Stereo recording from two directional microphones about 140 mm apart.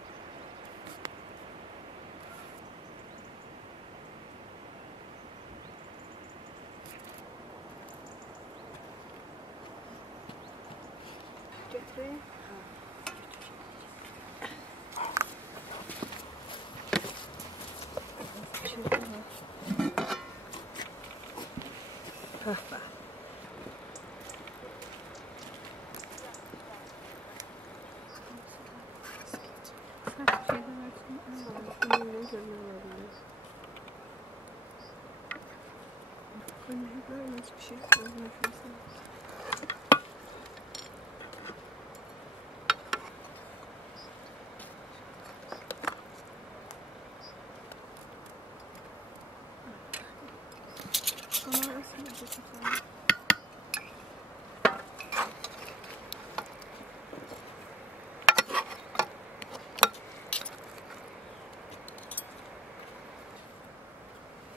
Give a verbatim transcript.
Hiçbir şey olmuyor.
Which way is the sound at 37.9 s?
15° left (ahead or behind).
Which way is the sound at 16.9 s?
5° left (ahead or behind).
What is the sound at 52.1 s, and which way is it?
Scissors, 5° left (ahead or behind).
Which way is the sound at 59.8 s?
Centre (ahead or behind).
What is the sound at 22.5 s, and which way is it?
Speech, 25° left (ahead or behind).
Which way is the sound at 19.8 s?
Centre (ahead or behind).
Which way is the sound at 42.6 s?
Centre (ahead or behind).